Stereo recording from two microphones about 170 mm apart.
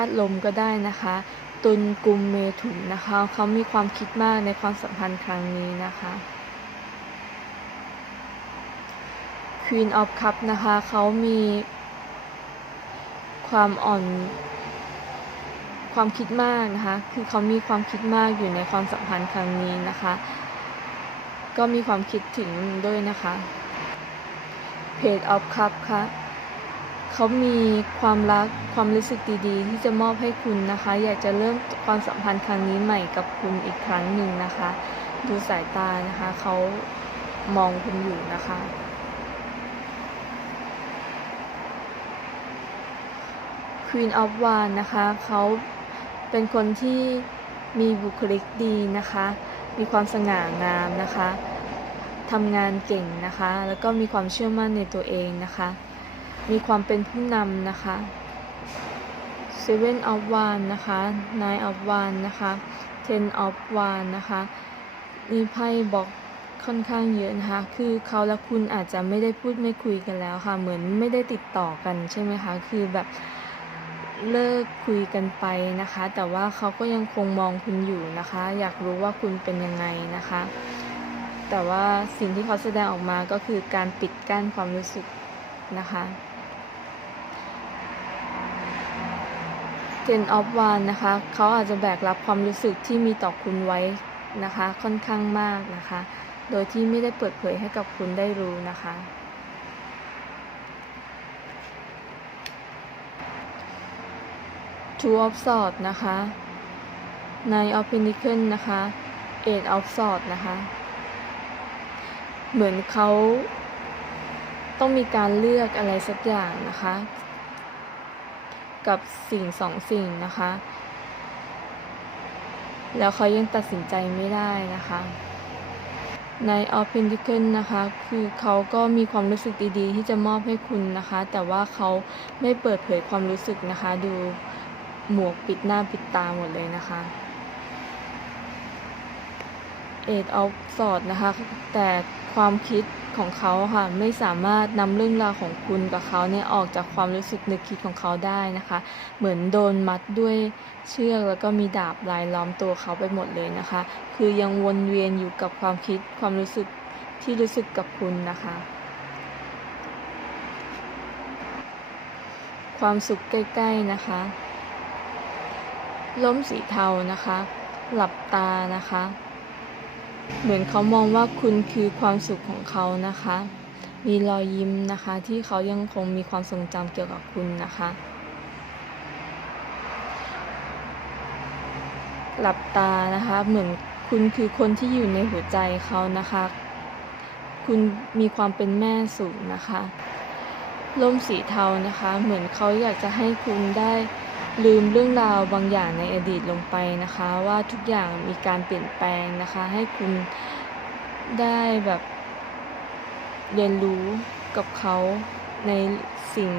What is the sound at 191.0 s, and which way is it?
Speech, 30° right (ahead or behind).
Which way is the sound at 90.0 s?
20° right (ahead or behind).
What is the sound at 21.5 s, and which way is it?
Speech, 20° right (ahead or behind).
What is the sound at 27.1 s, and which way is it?
Speech, 20° right (ahead or behind).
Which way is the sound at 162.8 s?
25° right (ahead or behind).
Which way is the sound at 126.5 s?
25° right (ahead or behind).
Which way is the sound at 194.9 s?
25° right (ahead or behind).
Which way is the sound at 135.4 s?
25° right (ahead or behind).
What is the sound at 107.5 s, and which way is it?
Speech, 25° right (ahead or behind).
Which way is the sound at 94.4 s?
20° right (ahead or behind).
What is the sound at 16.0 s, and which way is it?
Speech, 20° right (ahead or behind).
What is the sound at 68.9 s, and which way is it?
Speech, 20° right (ahead or behind).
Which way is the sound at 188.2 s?
25° right (ahead or behind).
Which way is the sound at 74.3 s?
20° right (ahead or behind).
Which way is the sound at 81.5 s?
20° right (ahead or behind).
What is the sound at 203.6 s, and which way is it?
Speech, 25° right (ahead or behind).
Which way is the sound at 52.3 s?
20° right (ahead or behind).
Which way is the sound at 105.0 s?
25° right (ahead or behind).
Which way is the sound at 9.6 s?
25° right (ahead or behind).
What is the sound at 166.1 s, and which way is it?
Speech, 25° right (ahead or behind).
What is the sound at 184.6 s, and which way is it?
Speech, 30° right (ahead or behind).